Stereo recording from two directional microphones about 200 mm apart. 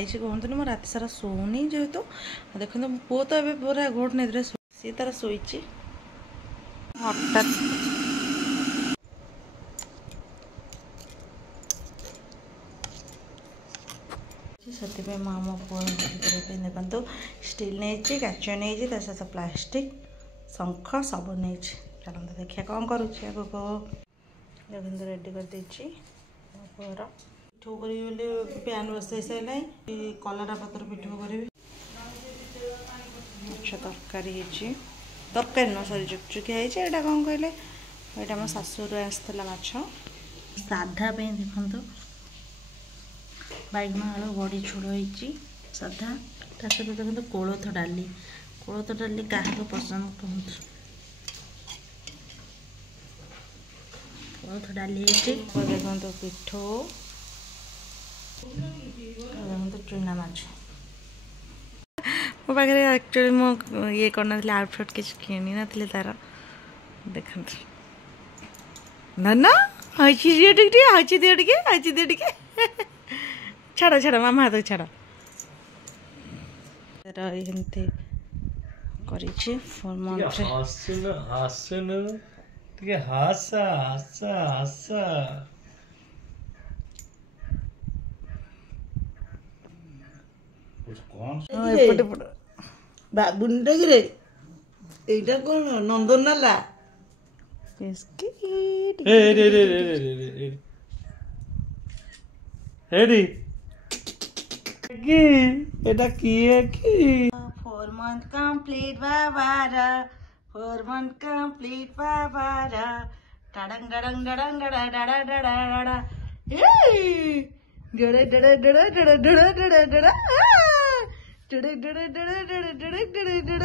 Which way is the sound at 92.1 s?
10° left (ahead or behind).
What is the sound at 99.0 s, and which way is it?
Speech, 5° right (ahead or behind).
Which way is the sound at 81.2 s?
65° right (ahead or behind).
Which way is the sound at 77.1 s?
Centre (ahead or behind).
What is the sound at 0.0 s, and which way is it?
A woman's voice, 25° right (ahead or behind).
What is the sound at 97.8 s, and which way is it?
Speech, 20° left (ahead or behind).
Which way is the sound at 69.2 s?
15° left (ahead or behind).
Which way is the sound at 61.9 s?
Centre (ahead or behind).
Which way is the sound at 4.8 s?
5° right (ahead or behind).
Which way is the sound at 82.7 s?
55° right (ahead or behind).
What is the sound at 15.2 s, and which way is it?
Speech, centre (ahead or behind).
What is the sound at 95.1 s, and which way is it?
Speech, 45° right (ahead or behind).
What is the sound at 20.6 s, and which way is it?
Speech, centre (ahead or behind).